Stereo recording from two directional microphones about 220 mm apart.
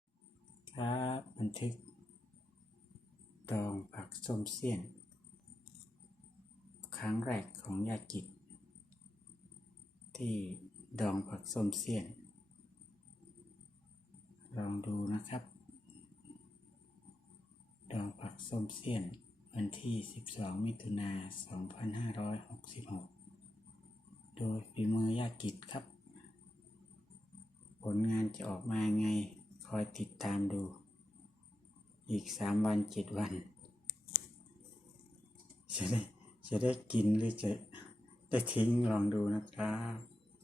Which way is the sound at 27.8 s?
5° left (ahead or behind).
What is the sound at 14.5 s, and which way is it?
Speech, 20° left (ahead or behind).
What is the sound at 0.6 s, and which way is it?
Speech, 20° left (ahead or behind).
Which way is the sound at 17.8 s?
25° left (ahead or behind).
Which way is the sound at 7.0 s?
5° left (ahead or behind).